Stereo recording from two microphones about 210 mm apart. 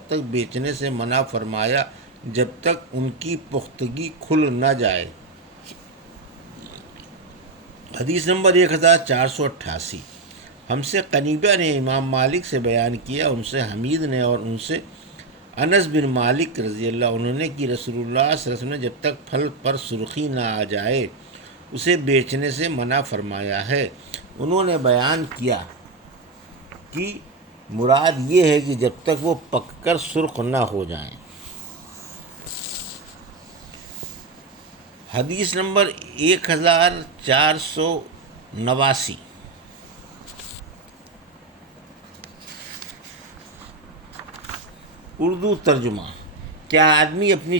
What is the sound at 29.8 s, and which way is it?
Speech, 5° right (ahead or behind).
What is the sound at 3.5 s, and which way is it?
Speech, 25° right (ahead or behind).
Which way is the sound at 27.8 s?
20° right (ahead or behind).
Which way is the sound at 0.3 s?
30° right (ahead or behind).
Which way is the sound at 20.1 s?
30° right (ahead or behind).